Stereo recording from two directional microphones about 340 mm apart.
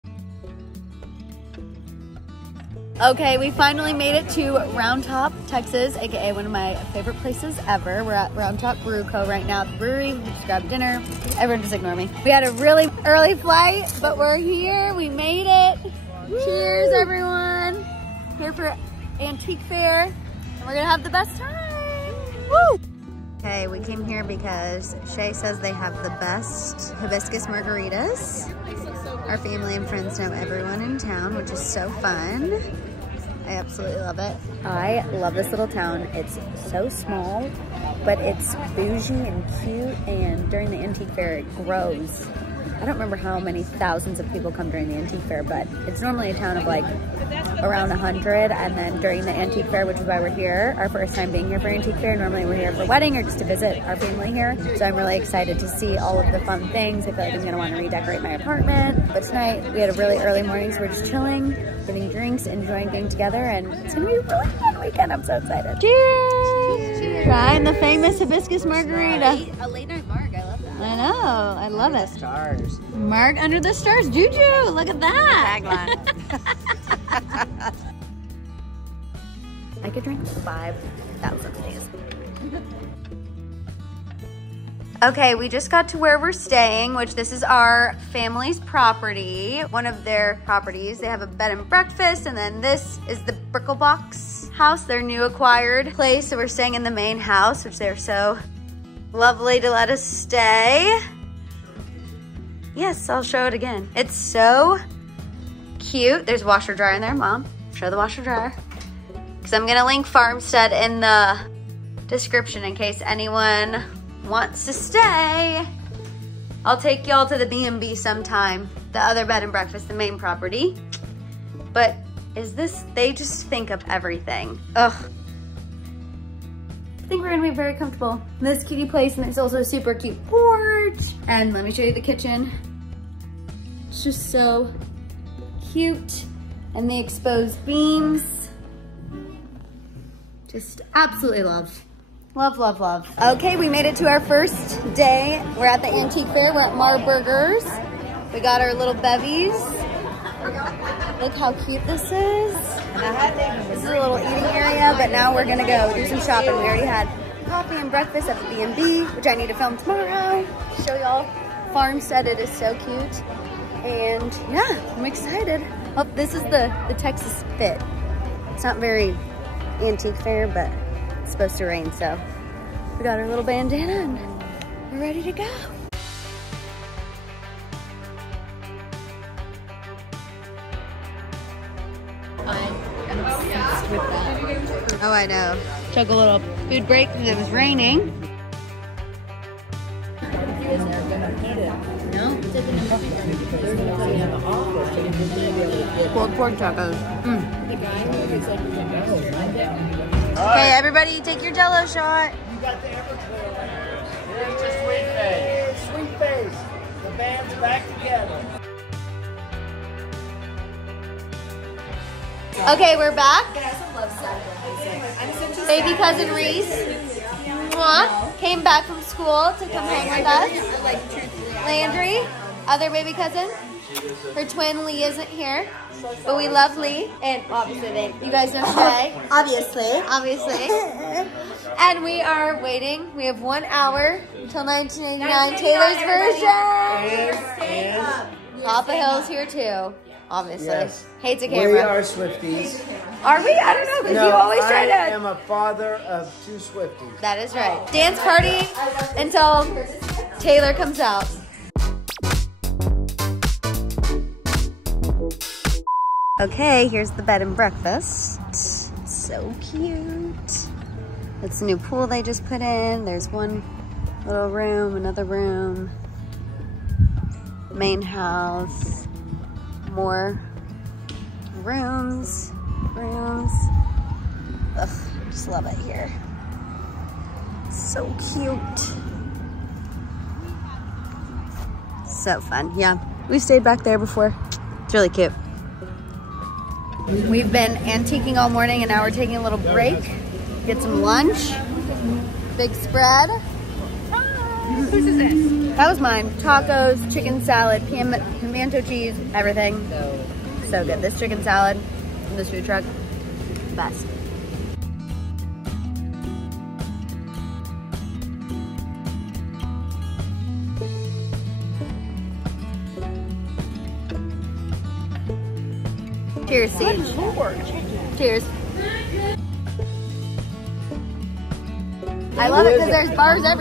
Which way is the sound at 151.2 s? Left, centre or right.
Centre.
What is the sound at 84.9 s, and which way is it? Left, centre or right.
A woman's voice, centre.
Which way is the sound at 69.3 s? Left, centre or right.
Centre.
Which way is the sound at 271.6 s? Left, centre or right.
Centre.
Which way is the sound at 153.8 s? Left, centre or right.
Centre.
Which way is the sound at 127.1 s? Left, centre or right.
Centre.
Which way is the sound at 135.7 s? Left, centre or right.
Centre.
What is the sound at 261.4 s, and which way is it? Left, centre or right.
A woman's voice, centre.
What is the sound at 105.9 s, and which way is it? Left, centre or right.
A woman's voice, centre.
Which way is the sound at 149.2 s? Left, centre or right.
Centre.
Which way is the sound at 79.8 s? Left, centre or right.
Centre.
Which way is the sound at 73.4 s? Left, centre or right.
Centre.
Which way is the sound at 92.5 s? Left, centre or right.
Centre.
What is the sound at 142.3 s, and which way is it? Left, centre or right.
A woman's voice, centre.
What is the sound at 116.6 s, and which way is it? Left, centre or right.
A woman's voice, centre.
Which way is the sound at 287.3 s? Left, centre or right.
Centre.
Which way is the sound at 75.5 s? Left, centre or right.
Centre.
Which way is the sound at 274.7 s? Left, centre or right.
Centre.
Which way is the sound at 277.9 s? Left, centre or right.
Centre.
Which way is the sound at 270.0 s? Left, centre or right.
Centre.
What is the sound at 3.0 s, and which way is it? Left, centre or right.
A woman's voice, centre.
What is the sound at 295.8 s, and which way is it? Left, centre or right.
A woman's voice, centre.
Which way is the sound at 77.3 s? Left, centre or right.
Centre.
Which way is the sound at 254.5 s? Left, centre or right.
Centre.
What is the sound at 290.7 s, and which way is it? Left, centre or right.
A woman's voice, centre.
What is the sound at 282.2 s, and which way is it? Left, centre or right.
Speech, centre.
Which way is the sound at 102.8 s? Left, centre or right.
Centre.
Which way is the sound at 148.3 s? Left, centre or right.
Centre.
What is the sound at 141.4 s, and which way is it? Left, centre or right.
Speech, left.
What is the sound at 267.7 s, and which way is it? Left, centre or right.
A woman's voice, centre.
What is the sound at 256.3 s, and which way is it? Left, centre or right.
Speech, centre.